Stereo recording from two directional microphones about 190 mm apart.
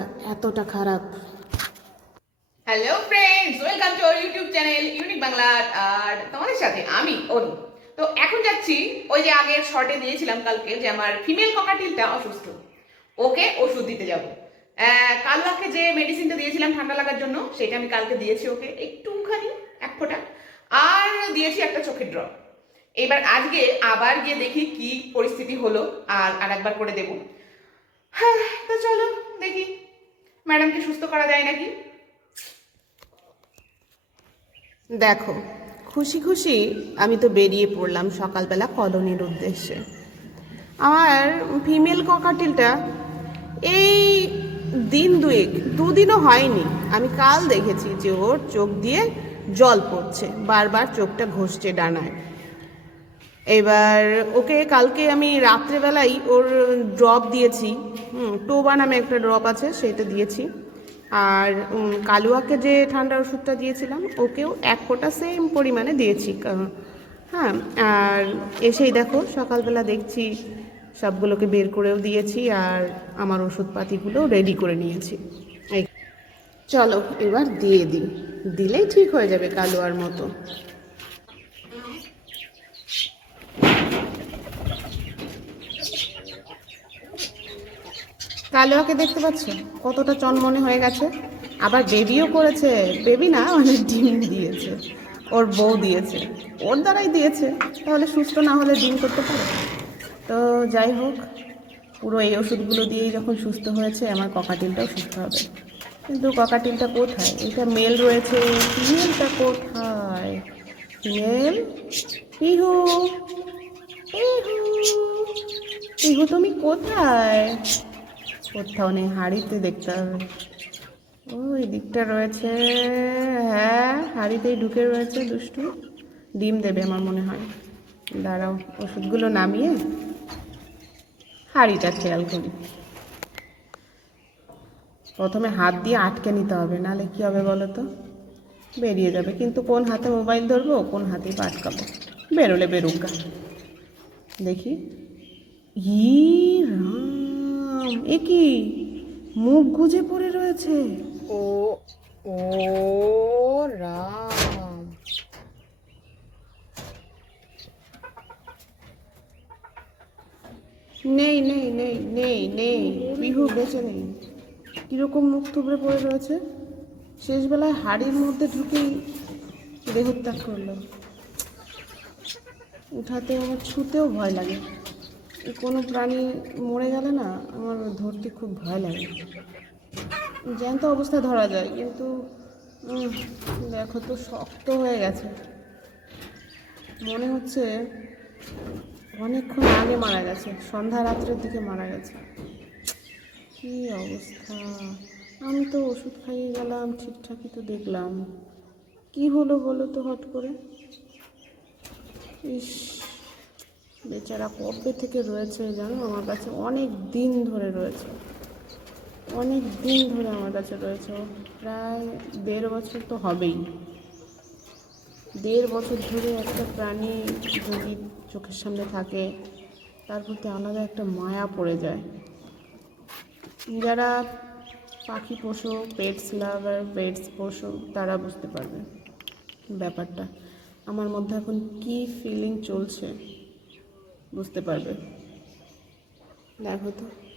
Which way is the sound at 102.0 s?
10° right (ahead or behind).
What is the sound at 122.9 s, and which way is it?
Speech, 10° right (ahead or behind).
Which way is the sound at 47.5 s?
15° right (ahead or behind).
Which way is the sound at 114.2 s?
10° right (ahead or behind).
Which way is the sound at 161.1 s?
20° right (ahead or behind).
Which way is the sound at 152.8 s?
10° left (ahead or behind).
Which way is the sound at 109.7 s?
10° right (ahead or behind).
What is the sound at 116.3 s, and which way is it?
Speech, 10° right (ahead or behind).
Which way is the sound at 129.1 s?
5° right (ahead or behind).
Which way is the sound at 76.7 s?
20° right (ahead or behind).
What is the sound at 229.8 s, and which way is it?
Music, 10° right (ahead or behind).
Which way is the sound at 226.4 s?
5° left (ahead or behind).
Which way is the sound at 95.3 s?
15° right (ahead or behind).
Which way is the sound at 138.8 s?
10° right (ahead or behind).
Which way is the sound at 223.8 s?
15° right (ahead or behind).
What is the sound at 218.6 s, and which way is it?
Music, 15° right (ahead or behind).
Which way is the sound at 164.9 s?
15° right (ahead or behind).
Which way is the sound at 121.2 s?
10° right (ahead or behind).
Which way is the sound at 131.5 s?
10° right (ahead or behind).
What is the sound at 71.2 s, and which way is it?
A woman's voice, 10° right (ahead or behind).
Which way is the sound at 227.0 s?
15° right (ahead or behind).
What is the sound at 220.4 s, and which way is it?
Music, 10° right (ahead or behind).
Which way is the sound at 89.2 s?
15° right (ahead or behind).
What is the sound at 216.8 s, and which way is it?
Music, 15° right (ahead or behind).